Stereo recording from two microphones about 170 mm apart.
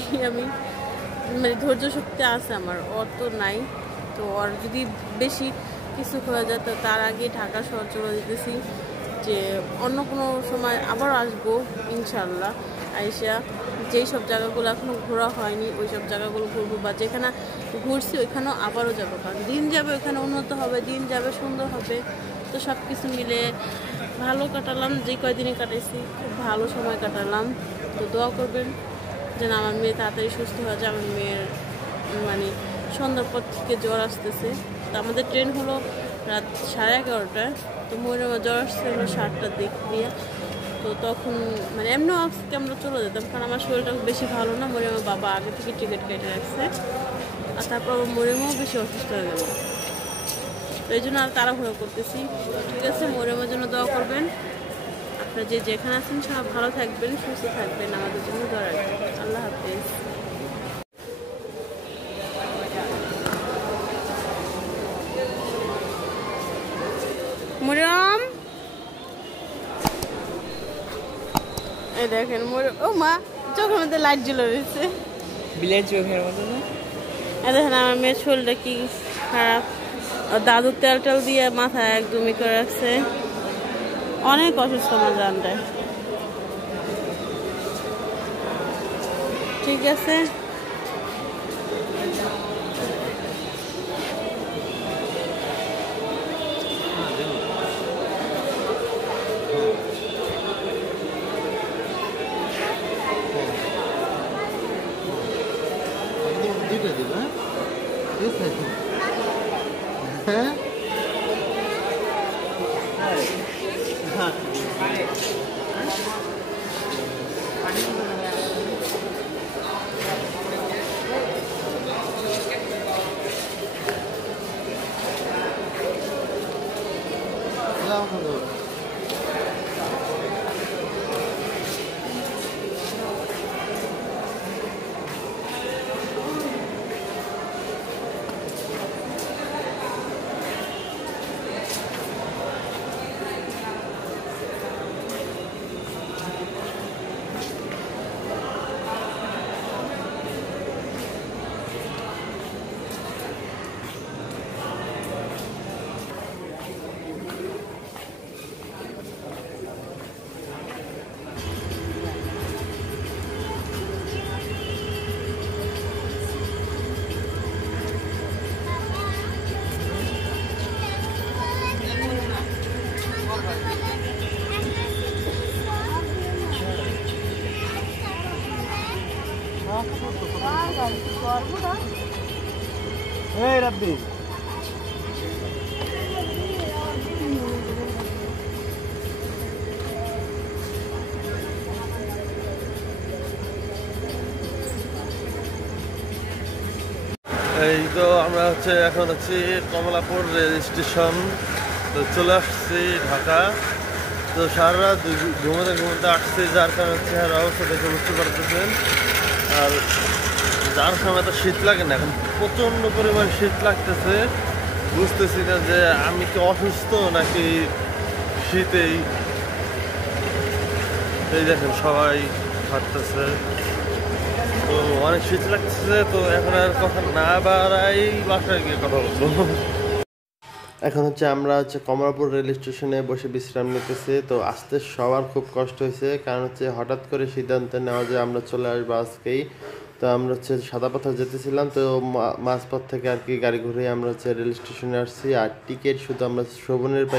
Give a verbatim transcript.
আমি মানে ধৈর্য শক্তি আছে আমার, ওর তো নাই। তো ওর যদি বেশি কিছু হয়ে যায় তো তার আগে ঢাকা শহর চলে যেতেছি, যে অন্য কোনো সময় আবার আসবো ইনশাল্লাহ। আইসা যেই সব জায়গাগুলো এখনও ঘোরা হয়নি ওই সব জায়গাগুলো ঘুরবো, বা যেখানে ঘুরছি ওইখানেও আবারও যাবো, কারণ দিন যাবে ওইখানে উন্নত হবে, দিন যাবে সুন্দর হবে। তো সব কিছু মিলে ভালো কাটালাম, যে কয়দিনে কাটাইছি খুব ভালো সময় কাটালাম। তো দোয়া করবেন যেন আমার মেয়ে তাড়াতাড়ি সুস্থ হয়ে যায়। আমার মেয়ের মানে সন্ধ্যার পর থেকে জ্বর আসতেছে। তো আমাদের ট্রেন হলো রাত সাড়ে এগারোটায়, তো ময়ূর জ্বর আসছে হলো সাতটার দিক দিয়ে। তো তখন মানে এমনি আজকে আমরা চলে যেতাম, কারণ আমার শরীরটা বেশি ভালো না। মরিয়ম আমার বাবা আগে থেকে টিকিট কেটে রাখছে, আর তারপর মরিয়মও বেশি অসুস্থ হয়ে গেল। তো এই জন্য আর তাড়াহুড়ো করতেছি। ঠিক আছে, মরিয়মের জন্য দোয়া করবেন। আপনারা যে যেখানে আছেন সব ভালো থাকবেন, সুস্থ থাকবেন, আমাদের জন্য দোয়া রাখবেন। আল্লাহ হাফেজ। মরিয়ম এই দেখেন, ও মা চোখের মধ্যে লাইট জ্বলে রয়েছে, বিলের চোখের মতো না। এই দেখেন আমার মেয়ের শরীরটা কি খারাপ, দাদু তেল টেল দিয়ে মাথায় একদমই করে রাখছে, অনেক অসুস্থ আমার জানটায়। ঠিক আছে, হ্যাঁ Hey Rabbi. এই তো আমরা হচ্ছে এখন হচ্ছে কমলাপুর রেল স্টেশন। তো চলে আসছি ঢাকা। তো সারা রাত ঘুমোতে ঘুমোতে আসছি, যার কারণে চেহারা অবস্থা দেখে বুঝতে পারতেছেন। আর যার সময় তো শীত লাগে না, এখন প্রচণ্ড পরিমাণ শীত লাগতেছে। বুঝতেছি না যে আমি কি অসুস্থ নাকি শীতেই। এই দেখেন সবাই হাঁটতেছে, তো অনেক শীত লাগতেছে। তো এখন আর কথা না বাড়াই, বাসায় গিয়ে কথা বলবো। এখন হচ্ছে আমরা হচ্ছে কমলাপুর রেল স্টেশনে বসে বিশ্রাম নিতেছি। তো আসতে সবার খুব কষ্ট হয়েছে, কারণ হচ্ছে হঠাৎ করে সিদ্ধান্ত নেওয়া যে আমরা চলে আসবো আজকেই। তো আমরা হচ্ছে সাদা পাথর যেতেছিলাম, তো মাঝপথ থেকে আর কি গাড়ি ঘুরে আমরা হচ্ছে রেল স্টেশনে আসছি। আর টিকিট শুধু আমরা শোভনের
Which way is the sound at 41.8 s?
25° left (ahead or behind).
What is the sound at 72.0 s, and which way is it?
Speech, 10° left (ahead or behind).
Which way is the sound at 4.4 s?
20° left (ahead or behind).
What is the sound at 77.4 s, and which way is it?
Speech, 5° left (ahead or behind).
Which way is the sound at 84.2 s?
10° left (ahead or behind).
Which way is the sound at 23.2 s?
30° left (ahead or behind).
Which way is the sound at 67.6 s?
10° left (ahead or behind).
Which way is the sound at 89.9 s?
15° left (ahead or behind).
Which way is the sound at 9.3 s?
20° left (ahead or behind).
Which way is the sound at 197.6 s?
Centre (ahead or behind).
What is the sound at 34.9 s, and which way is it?
Speech, 25° left (ahead or behind).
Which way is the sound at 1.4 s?
20° left (ahead or behind).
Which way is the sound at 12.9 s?
20° left (ahead or behind).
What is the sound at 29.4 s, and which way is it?
Speech, 25° left (ahead or behind).